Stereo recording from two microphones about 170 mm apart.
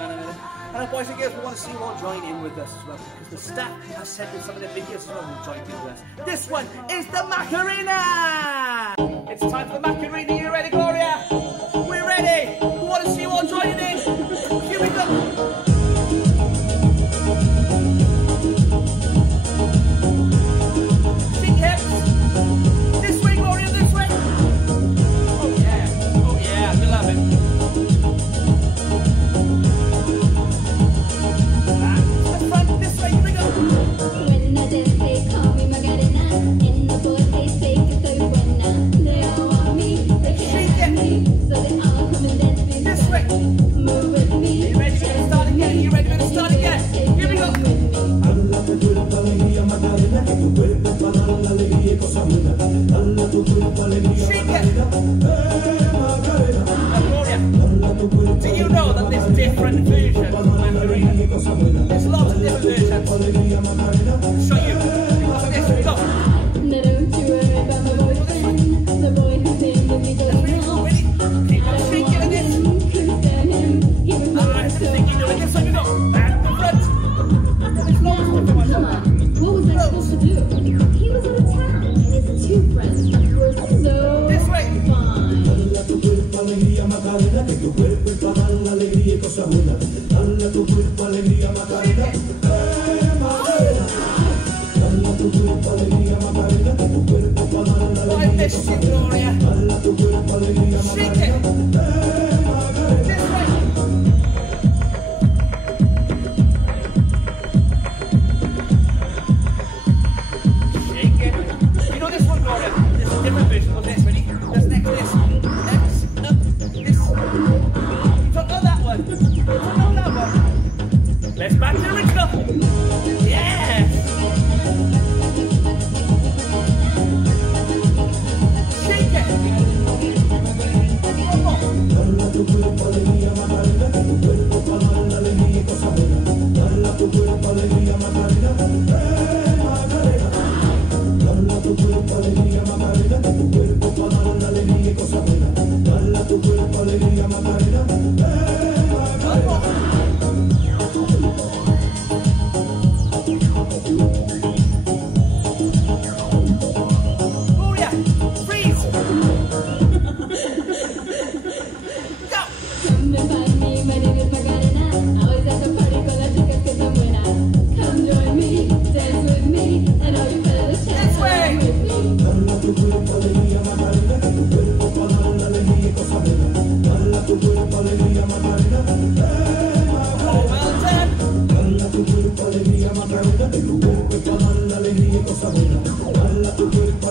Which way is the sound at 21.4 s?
10° left (ahead or behind).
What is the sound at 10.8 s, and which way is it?
Music, 10° left (ahead or behind).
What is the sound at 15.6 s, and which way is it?
Music, 35° left (ahead or behind).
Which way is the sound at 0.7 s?
15° left (ahead or behind).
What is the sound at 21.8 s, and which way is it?
Music, 35° left (ahead or behind).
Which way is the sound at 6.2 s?
10° left (ahead or behind).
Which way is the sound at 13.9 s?
35° left (ahead or behind).